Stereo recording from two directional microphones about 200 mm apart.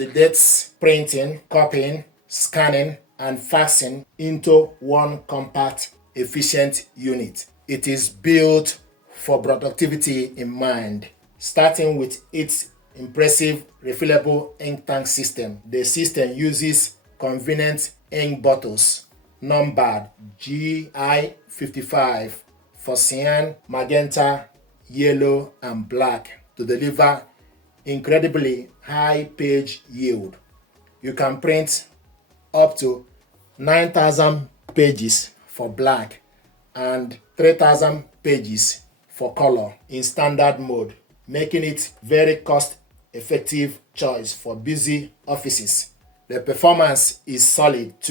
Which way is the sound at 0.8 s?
40° left (ahead or behind).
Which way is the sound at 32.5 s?
50° left (ahead or behind).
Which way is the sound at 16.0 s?
40° left (ahead or behind).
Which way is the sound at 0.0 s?
55° left (ahead or behind).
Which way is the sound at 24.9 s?
45° left (ahead or behind).